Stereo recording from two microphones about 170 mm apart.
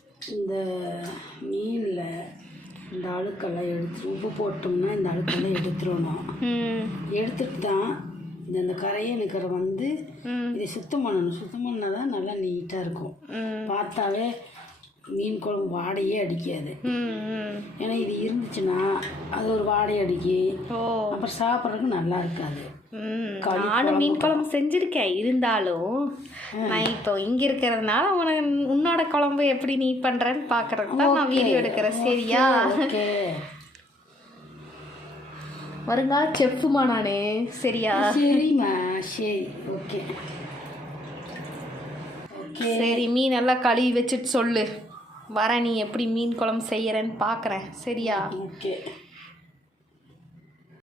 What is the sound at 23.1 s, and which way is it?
A woman's voice, 5° left (ahead or behind).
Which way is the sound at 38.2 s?
50° left (ahead or behind).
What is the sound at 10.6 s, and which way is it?
Speech, 45° left (ahead or behind).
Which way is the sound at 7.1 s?
45° left (ahead or behind).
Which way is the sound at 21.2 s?
35° left (ahead or behind).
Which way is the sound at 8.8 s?
50° left (ahead or behind).